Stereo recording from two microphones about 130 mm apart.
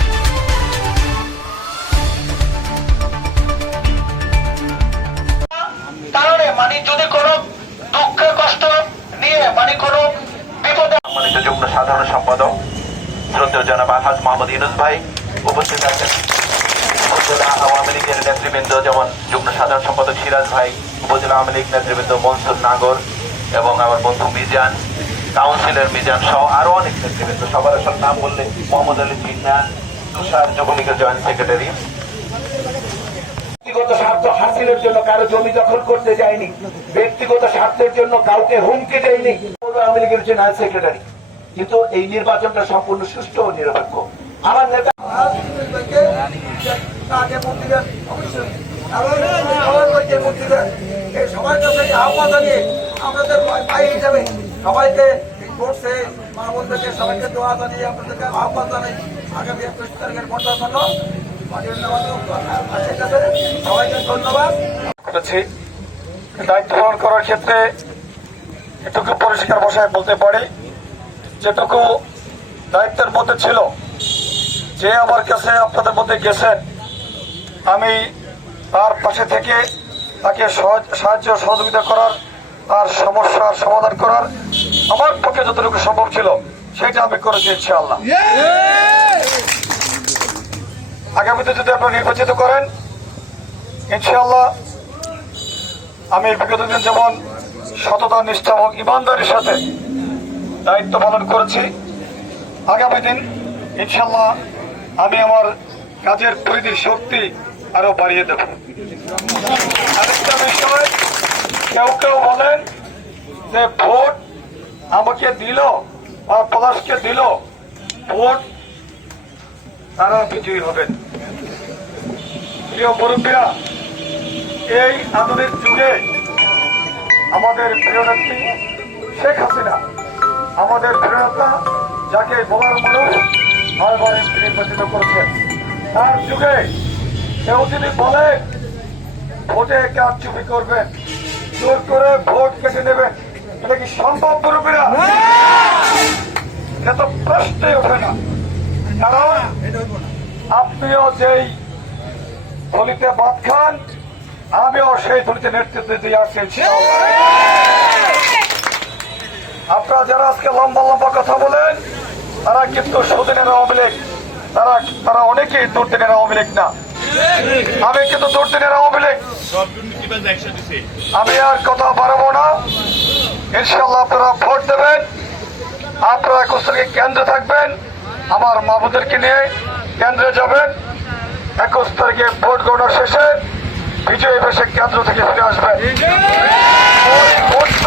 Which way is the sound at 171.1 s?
10° right (ahead or behind).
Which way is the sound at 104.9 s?
90° left.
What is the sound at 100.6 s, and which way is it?
A man's voice, 15° left (ahead or behind).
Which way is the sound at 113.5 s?
40° left (ahead or behind).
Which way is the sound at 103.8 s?
60° left (ahead or behind).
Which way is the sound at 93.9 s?
Centre (ahead or behind).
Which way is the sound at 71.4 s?
30° right (ahead or behind).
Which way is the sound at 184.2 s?
15° right (ahead or behind).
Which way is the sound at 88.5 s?
35° right (ahead or behind).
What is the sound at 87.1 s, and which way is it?
Speech, 20° right (ahead or behind).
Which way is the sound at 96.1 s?
Centre (ahead or behind).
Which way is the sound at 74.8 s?
25° right (ahead or behind).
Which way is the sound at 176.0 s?
5° right (ahead or behind).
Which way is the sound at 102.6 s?
45° left (ahead or behind).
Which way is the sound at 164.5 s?
25° right (ahead or behind).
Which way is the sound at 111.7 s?
45° left (ahead or behind).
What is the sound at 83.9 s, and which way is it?
A man's voice, 30° right (ahead or behind).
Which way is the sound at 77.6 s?
30° right (ahead or behind).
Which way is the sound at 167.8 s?
15° right (ahead or behind).